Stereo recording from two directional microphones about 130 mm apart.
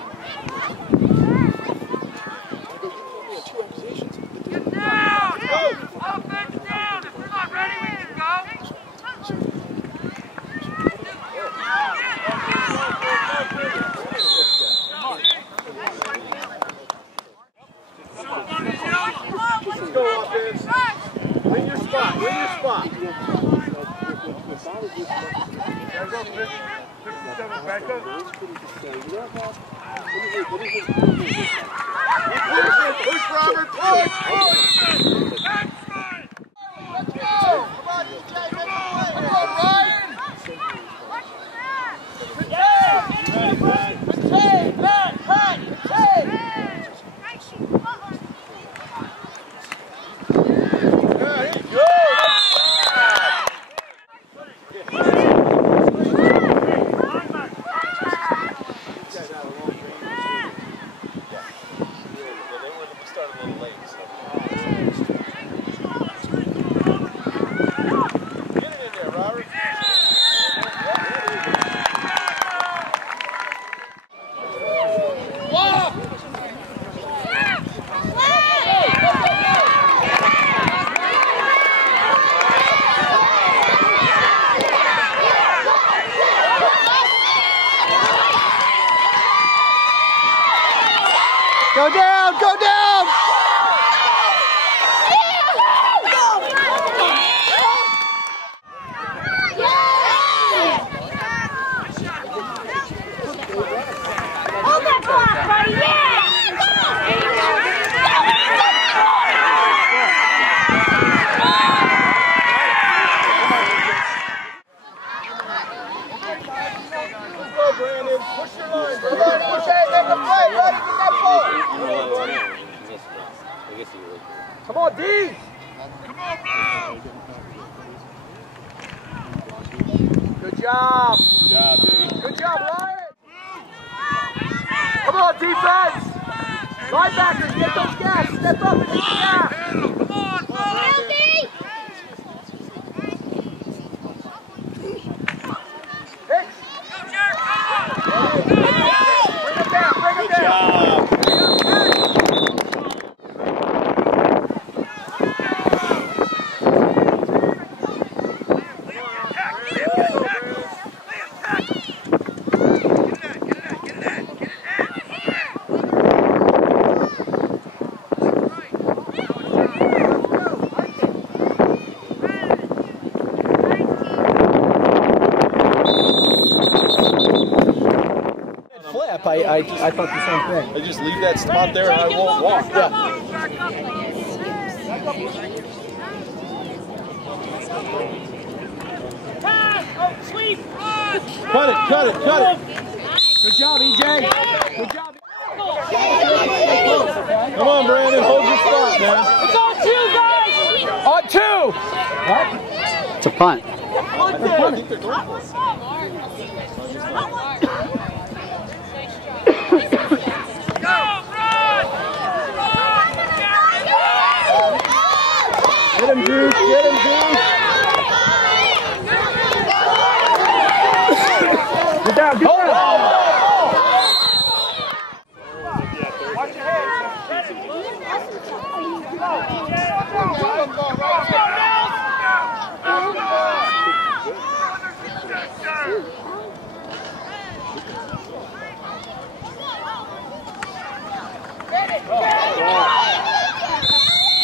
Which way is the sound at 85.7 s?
45° right (ahead or behind).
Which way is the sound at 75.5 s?
35° left (ahead or behind).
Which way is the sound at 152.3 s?
45° right (ahead or behind).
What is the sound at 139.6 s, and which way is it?
Boat, 10° left (ahead or behind).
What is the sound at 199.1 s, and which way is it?
Chatter, 40° left (ahead or behind).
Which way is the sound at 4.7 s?
10° right (ahead or behind).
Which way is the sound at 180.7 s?
35° right (ahead or behind).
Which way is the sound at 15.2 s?
40° right (ahead or behind).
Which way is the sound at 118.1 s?
35° right (ahead or behind).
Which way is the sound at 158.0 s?
40° left (ahead or behind).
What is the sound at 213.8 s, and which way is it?
Run, 40° left (ahead or behind).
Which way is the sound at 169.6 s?
90° left.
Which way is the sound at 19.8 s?
30° right (ahead or behind).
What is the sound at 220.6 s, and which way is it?
Run, 40° right (ahead or behind).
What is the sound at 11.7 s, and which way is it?
Run, 5° right (ahead or behind).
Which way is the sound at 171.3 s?
40° left (ahead or behind).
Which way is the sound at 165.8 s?
40° left (ahead or behind).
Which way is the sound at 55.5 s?
45° left (ahead or behind).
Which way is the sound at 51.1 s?
35° right (ahead or behind).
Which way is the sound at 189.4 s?
35° left (ahead or behind).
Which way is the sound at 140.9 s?
45° right (ahead or behind).